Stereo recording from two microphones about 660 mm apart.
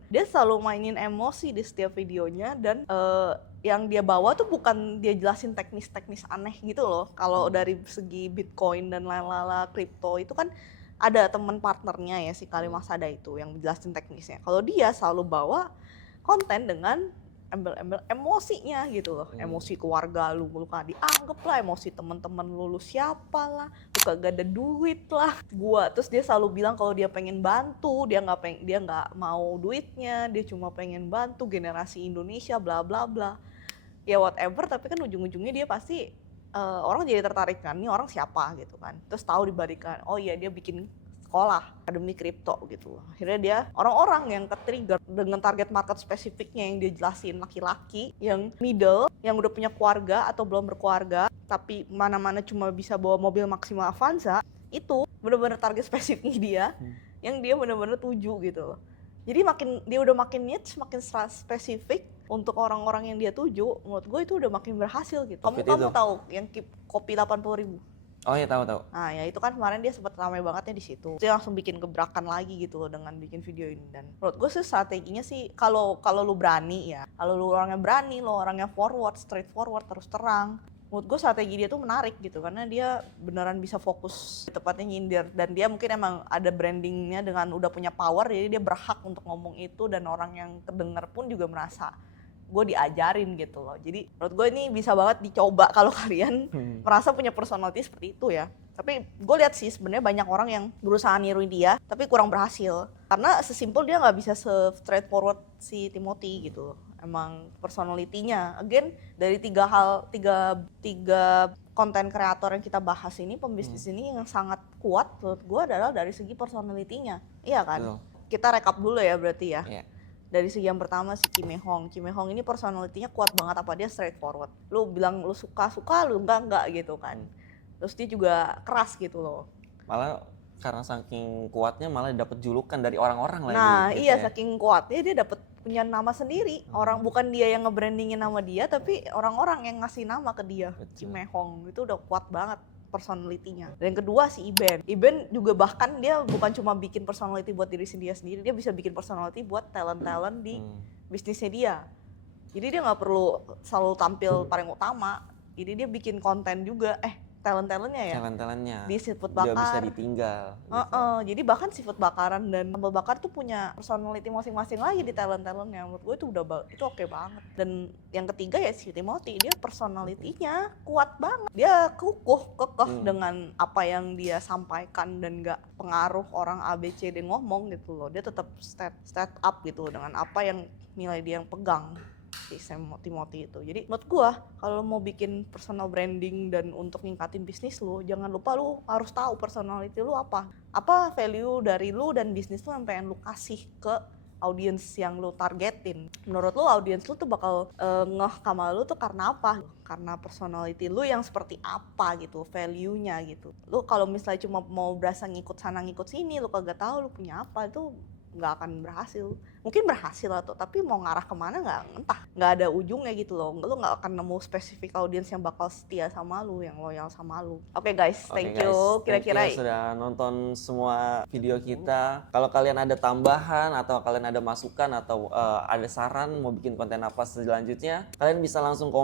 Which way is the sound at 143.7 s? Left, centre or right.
Left.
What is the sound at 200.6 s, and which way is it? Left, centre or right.
A woman's voice, left.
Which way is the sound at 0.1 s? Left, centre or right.
Left.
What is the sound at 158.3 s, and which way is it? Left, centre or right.
Speech, right.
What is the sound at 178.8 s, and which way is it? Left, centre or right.
A woman's voice, left.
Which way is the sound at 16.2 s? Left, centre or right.
Left.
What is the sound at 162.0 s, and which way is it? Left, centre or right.
Speech, left.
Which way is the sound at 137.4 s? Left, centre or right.
Left.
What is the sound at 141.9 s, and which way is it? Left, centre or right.
A woman's voice, left.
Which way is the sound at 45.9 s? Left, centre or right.
Left.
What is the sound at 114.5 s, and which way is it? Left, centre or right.
Speech, left.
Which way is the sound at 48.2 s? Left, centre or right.
Left.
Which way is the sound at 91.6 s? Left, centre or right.
Left.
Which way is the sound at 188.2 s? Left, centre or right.
Left.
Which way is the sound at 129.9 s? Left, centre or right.
Right.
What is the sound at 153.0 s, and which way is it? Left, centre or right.
A woman's voice, left.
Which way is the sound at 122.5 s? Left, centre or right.
Left.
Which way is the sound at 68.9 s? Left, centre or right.
Left.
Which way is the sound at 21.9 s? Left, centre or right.
Left.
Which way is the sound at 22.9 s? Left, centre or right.
Left.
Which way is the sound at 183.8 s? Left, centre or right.
Left.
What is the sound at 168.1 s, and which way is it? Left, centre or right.
Speech, left.